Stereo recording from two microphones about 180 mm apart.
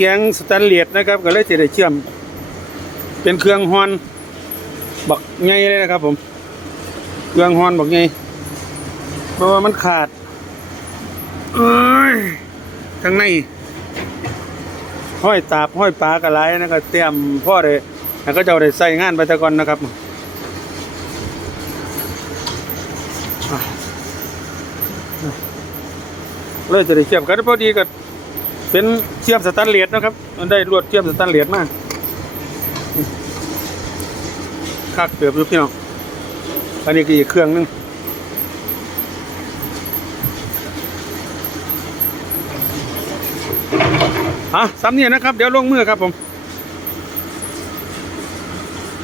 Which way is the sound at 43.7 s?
10° right (ahead or behind).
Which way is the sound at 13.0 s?
10° right (ahead or behind).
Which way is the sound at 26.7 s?
20° left (ahead or behind).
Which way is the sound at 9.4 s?
10° left (ahead or behind).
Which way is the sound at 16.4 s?
15° left (ahead or behind).